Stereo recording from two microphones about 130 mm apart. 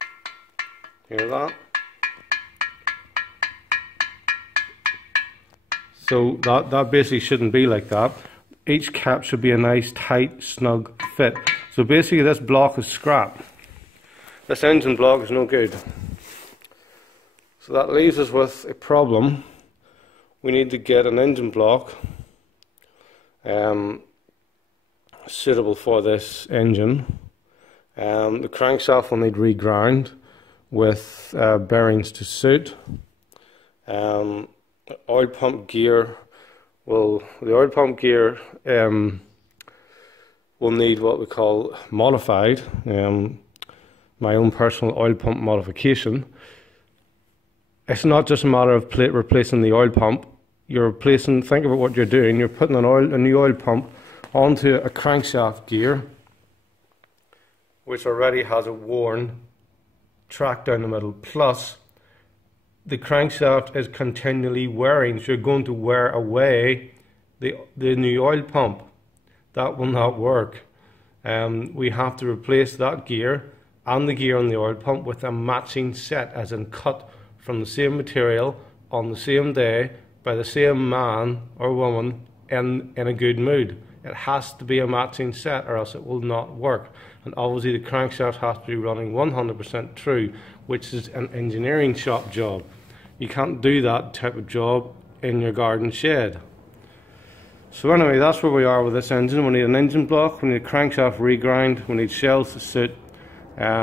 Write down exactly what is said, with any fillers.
Hear that? So that, that basically shouldn't be like that. Each cap should be a nice, tight, snug fit. So basically this block is scrap. This engine block is no good. So that leaves us with a problem. We need to get an engine block um, suitable for this engine. Um, the crankshaft will need reground with uh, bearings to suit. Um, the oil pump gear will the oil pump gear um, will need what we call modified. Um, my own personal oil pump modification. It's not just a matter of plate replacing the oil pump. You're replacing. Think about what you're doing. You're putting an oil, a new oil pump onto a crankshaft gear, which already has a worn track down the middle. Plus, the crankshaft is continually wearing, so you're going to wear away the the new oil pump. That will not work. Um, we have to replace that gear and the gear on the oil pump with a matching set, as in cut from the same material on the same day by the same man or woman in in a good mood. It has to be a matching set, or else it will not work. And obviously the crankshaft has to be running one hundred percent true, which is an engineering shop job. You can't do that type of job in your garden shed. So anyway, that's where we are with this engine. We need an engine block, we need a crankshaft regrind, we need shells to suit. Um,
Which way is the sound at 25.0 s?
55° left (ahead or behind).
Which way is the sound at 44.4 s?
30° left (ahead or behind).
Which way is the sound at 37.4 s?
15° left (ahead or behind).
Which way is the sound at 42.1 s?
45° left (ahead or behind).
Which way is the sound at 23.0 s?
55° left (ahead or behind).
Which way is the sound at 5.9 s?
5° right (ahead or behind).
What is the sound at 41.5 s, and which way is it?
Speech, 35° left (ahead or behind).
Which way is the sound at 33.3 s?
45° left (ahead or behind).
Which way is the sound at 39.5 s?
20° left (ahead or behind).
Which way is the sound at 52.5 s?
25° left (ahead or behind).